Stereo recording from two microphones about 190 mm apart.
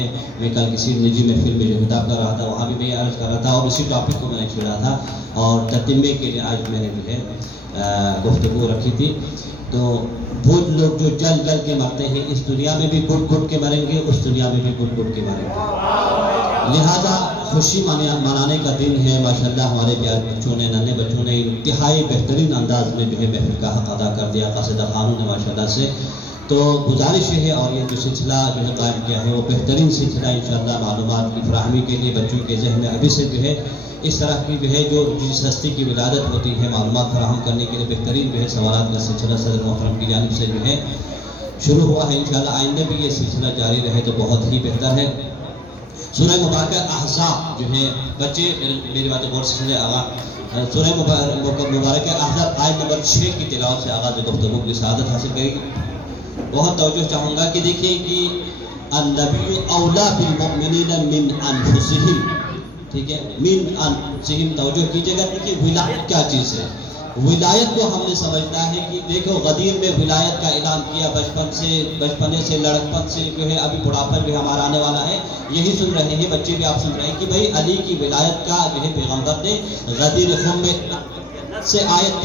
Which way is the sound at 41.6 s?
55° left (ahead or behind).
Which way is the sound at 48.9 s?
55° left (ahead or behind).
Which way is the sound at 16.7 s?
55° left (ahead or behind).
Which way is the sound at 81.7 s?
55° left (ahead or behind).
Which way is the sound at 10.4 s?
55° left (ahead or behind).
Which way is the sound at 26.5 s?
55° left (ahead or behind).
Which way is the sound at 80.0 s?
55° left (ahead or behind).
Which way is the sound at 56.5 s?
55° left (ahead or behind).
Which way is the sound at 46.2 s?
55° left (ahead or behind).